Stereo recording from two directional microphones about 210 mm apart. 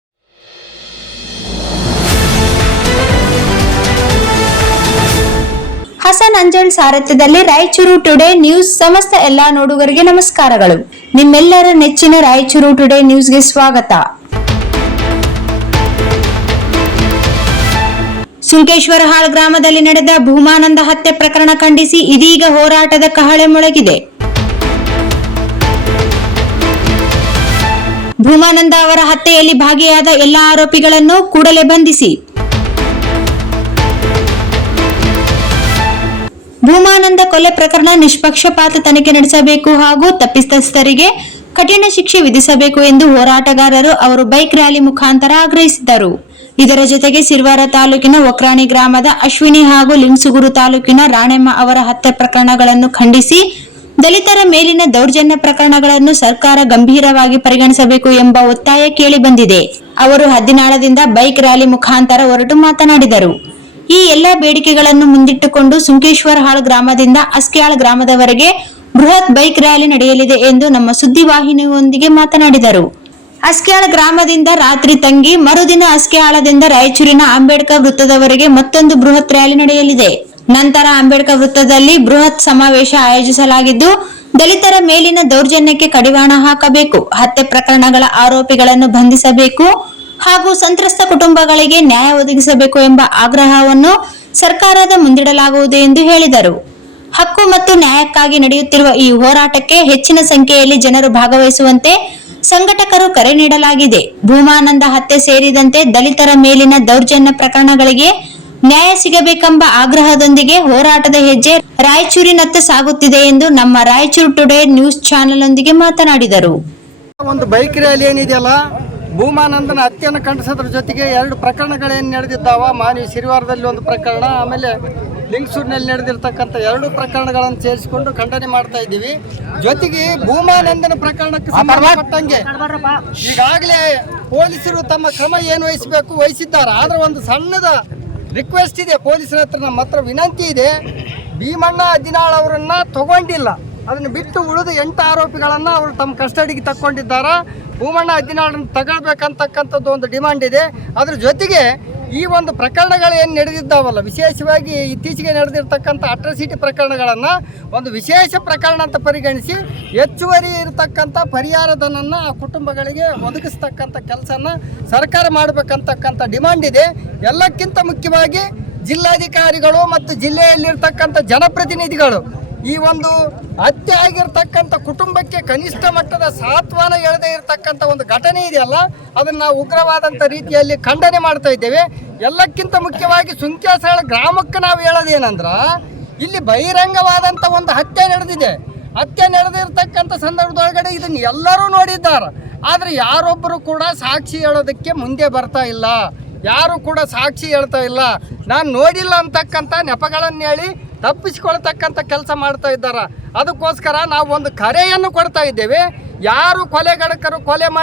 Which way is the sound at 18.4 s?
30° left (ahead or behind).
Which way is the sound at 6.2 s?
15° left (ahead or behind).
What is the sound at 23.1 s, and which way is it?
Speech, 30° left (ahead or behind).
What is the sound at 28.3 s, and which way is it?
Speech, 35° left (ahead or behind).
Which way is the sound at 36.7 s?
35° left (ahead or behind).